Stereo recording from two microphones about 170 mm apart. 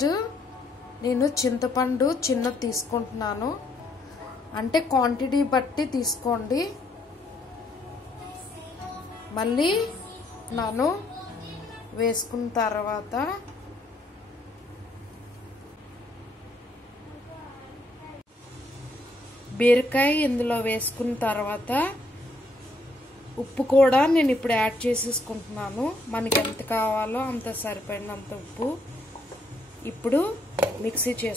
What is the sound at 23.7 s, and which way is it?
A woman's voice, 5° left (ahead or behind).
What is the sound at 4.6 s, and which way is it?
A woman's voice, 25° left (ahead or behind).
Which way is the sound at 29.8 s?
10° left (ahead or behind).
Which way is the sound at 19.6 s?
10° left (ahead or behind).